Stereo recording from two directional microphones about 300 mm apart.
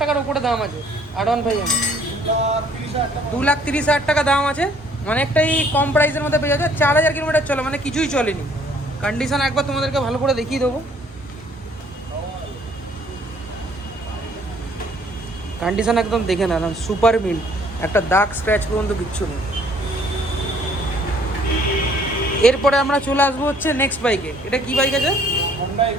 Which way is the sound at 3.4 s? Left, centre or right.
Centre.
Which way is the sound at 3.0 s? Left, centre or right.
Centre.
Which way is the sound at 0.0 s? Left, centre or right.
Centre.